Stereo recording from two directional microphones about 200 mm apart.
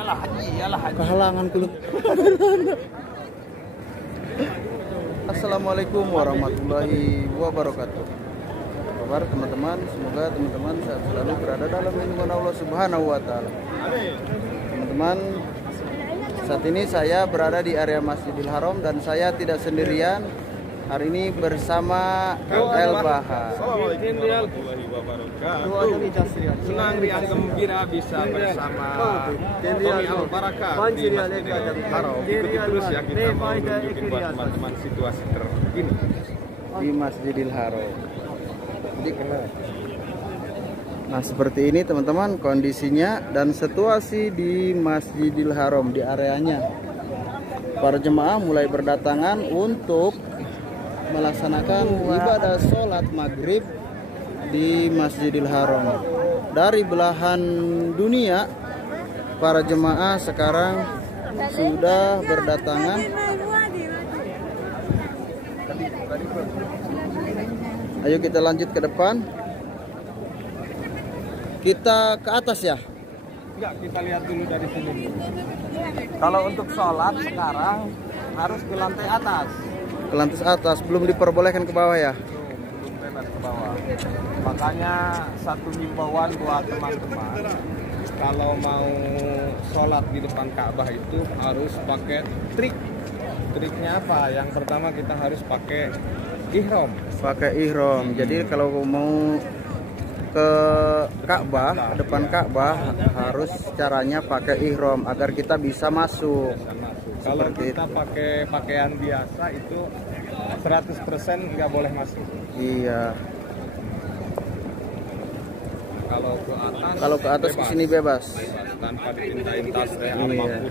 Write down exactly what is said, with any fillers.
Kehalangan kulit. Assalamualaikum warahmatullahi wabarakatuh. Kabar teman-teman, semoga teman-teman sehat selalu berada dalam lindungan Allah Subhanahu wa taala. Teman-teman, saat ini saya berada di area Masjidil Haram dan saya tidak sendirian. Hari ini bersama El-Bahar. Senang dan gembira bisa bersama Tommy Al-Barakah di Masjidil Haram. Ikuti terus ya, kita mau tunjukin buat teman-teman situasi terkini di Masjidil Haram. Nah, seperti ini teman-teman kondisinya dan situasi di Masjidil Haram di areanya. Para jemaah mulai berdatangan untuk melaksanakan ibadah sholat maghrib di Masjidil Haram. Dari belahan dunia para jemaah sekarang sudah berdatangan ayo kita lanjut ke depan. Kita ke atas ya? Enggak, kita lihat dulu dari sini. Kalau untuk sholat sekarang harus ke lantai atas. Ke lantai atas, belum diperbolehkan ke bawah ya? Belum, belum bebas ke bawah. Makanya satu himbauan buat teman-teman, kalau mau sholat di depan Ka'bah itu harus pakai trik. Triknya apa? Yang pertama kita harus pakai ihram. Pakai ihram. Hmm. Jadi kalau mau ke Ka'bah, nah, depan iya. Ka'bah harus caranya pakai ihram agar kita bisa masuk. Bisa masuk. Kalau kita itu. pakai pakaian biasa itu seratus persen nggak boleh masuk. Iya. Kalau ke atas, kalau ke atas ke sini bebas. bebas tanpa ditintain tas. Iya.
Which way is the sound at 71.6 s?
30° left (ahead or behind).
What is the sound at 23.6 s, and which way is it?
Speech, 20° left (ahead or behind).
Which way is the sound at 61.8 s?
25° left (ahead or behind).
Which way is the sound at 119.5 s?
55° left (ahead or behind).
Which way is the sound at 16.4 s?
Centre (ahead or behind).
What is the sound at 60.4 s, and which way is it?
Speech, 20° left (ahead or behind).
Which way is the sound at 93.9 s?
55° left (ahead or behind).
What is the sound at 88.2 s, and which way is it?
Speech, 55° left (ahead or behind).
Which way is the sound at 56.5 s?
30° left (ahead or behind).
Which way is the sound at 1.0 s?
35° left (ahead or behind).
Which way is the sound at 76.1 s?
15° left (ahead or behind).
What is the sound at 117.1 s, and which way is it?
A man's voice, 20° left (ahead or behind).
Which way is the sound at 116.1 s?
60° left (ahead or behind).